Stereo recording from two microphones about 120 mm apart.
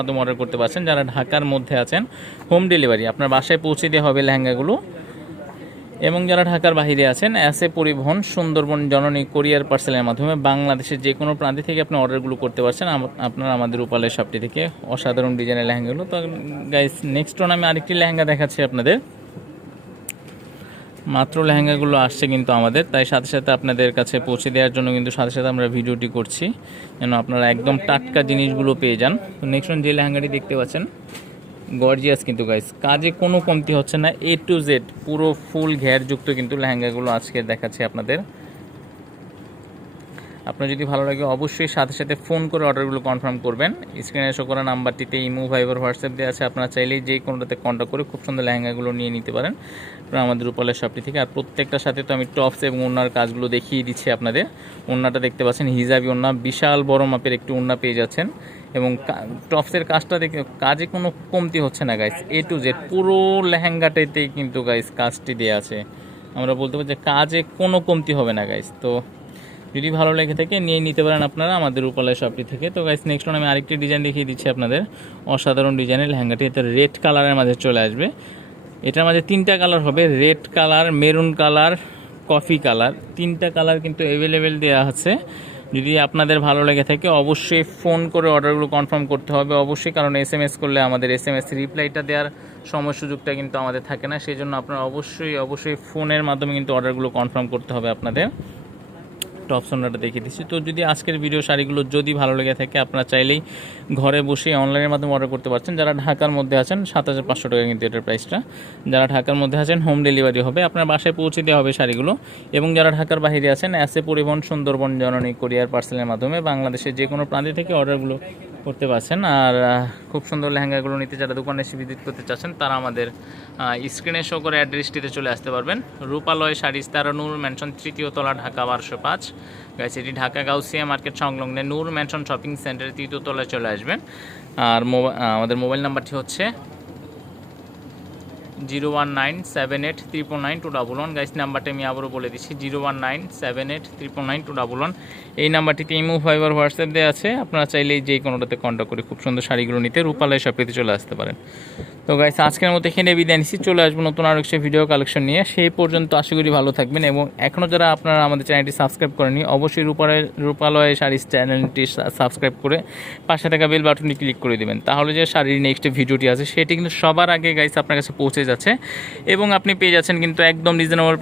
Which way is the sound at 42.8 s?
35° right (ahead or behind).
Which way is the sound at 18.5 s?
50° right (ahead or behind).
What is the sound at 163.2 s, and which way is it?
Speech, 5° left (ahead or behind).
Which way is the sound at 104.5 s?
40° right (ahead or behind).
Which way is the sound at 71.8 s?
75° right (ahead or behind).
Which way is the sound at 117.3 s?
45° right (ahead or behind).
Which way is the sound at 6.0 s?
45° right (ahead or behind).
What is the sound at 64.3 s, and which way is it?
Speech, 35° right (ahead or behind).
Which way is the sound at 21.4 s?
65° right (ahead or behind).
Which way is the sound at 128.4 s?
5° left (ahead or behind).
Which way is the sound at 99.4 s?
75° right (ahead or behind).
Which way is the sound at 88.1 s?
40° right (ahead or behind).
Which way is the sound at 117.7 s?
90° right.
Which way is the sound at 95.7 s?
35° right (ahead or behind).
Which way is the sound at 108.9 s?
60° right (ahead or behind).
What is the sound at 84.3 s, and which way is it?
Speech, 80° right.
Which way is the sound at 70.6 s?
65° right (ahead or behind).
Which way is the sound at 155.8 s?
45° left (ahead or behind).